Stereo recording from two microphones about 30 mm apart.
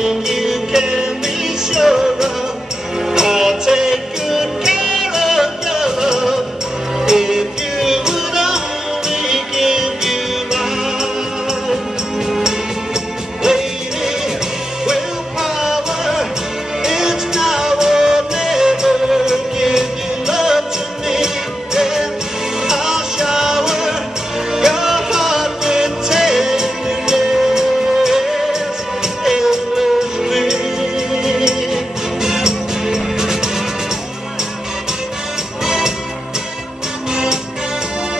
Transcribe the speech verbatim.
You can be sure of. I'll take good care of your love if you would only give you mine. Lady, willpower, it's now or never. Give your love to me, then I'll shower your heart with tenderness endlessly.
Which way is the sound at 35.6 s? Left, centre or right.
Centre.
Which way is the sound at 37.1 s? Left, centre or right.
Right.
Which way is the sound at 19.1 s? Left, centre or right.
Centre.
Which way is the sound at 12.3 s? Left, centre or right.
Centre.